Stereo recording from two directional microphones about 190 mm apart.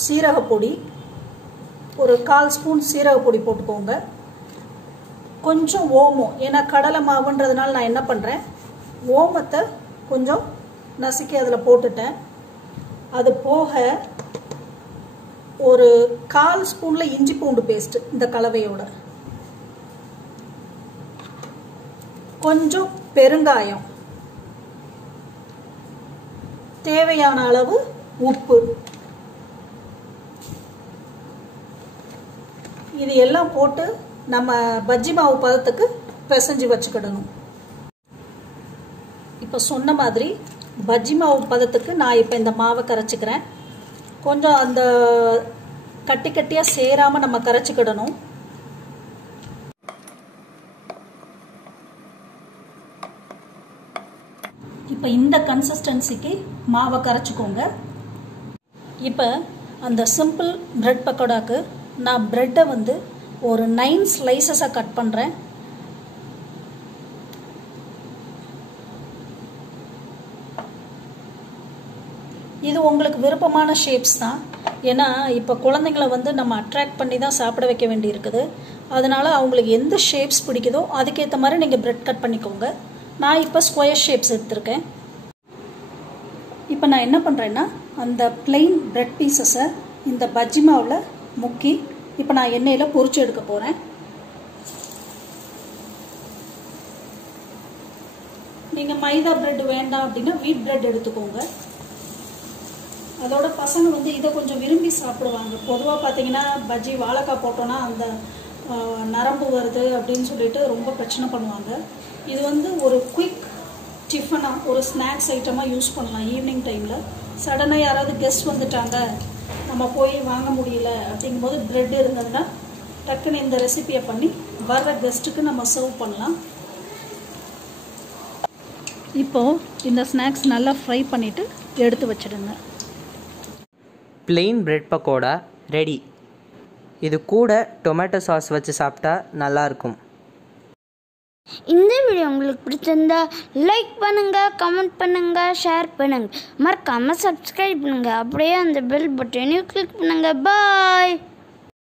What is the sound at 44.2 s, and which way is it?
A woman's voice, 25° right (ahead or behind).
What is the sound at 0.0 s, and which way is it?
A woman's voice, 15° right (ahead or behind).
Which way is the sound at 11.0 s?
15° right (ahead or behind).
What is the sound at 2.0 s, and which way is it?
A woman's voice, 15° right (ahead or behind).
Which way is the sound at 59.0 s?
5° right (ahead or behind).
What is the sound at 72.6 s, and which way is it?
A woman's voice, 10° right (ahead or behind).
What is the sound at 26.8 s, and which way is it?
A woman's voice, 15° right (ahead or behind).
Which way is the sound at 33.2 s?
20° right (ahead or behind).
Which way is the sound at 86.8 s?
15° left (ahead or behind).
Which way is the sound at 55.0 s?
30° right (ahead or behind).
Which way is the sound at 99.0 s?
35° left (ahead or behind).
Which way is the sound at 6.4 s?
15° right (ahead or behind).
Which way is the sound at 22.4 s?
15° right (ahead or behind).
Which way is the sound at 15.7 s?
20° right (ahead or behind).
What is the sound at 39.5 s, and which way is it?
A woman's voice, 20° right (ahead or behind).